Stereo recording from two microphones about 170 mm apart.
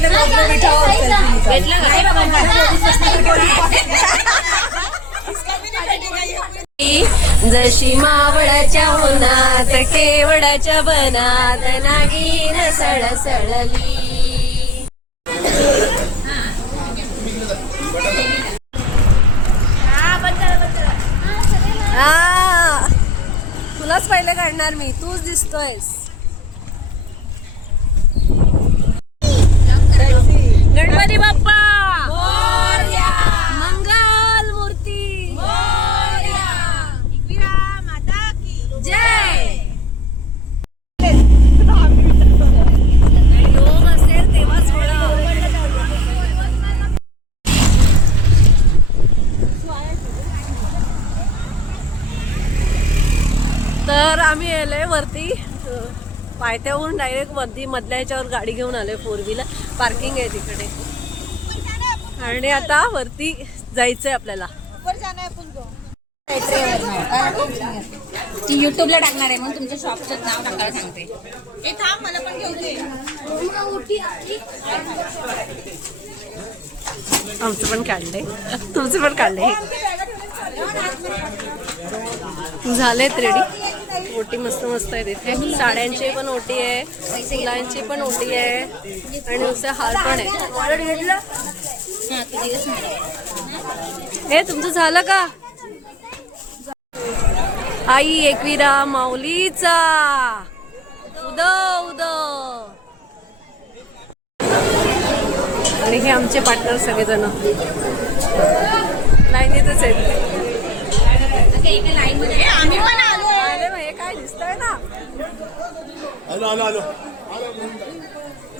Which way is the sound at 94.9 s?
Centre (ahead or behind).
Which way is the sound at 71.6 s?
90° left.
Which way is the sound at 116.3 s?
40° right (ahead or behind).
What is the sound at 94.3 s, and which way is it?
Speech, centre (ahead or behind).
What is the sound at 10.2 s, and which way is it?
Music, 25° left (ahead or behind).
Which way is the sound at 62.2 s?
5° left (ahead or behind).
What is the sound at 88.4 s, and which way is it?
Speech, 10° left (ahead or behind).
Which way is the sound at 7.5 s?
10° right (ahead or behind).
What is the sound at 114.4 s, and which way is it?
Chatter, 15° left (ahead or behind).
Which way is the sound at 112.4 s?
90° left.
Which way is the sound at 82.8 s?
5° left (ahead or behind).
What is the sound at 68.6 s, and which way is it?
Speech, 20° left (ahead or behind).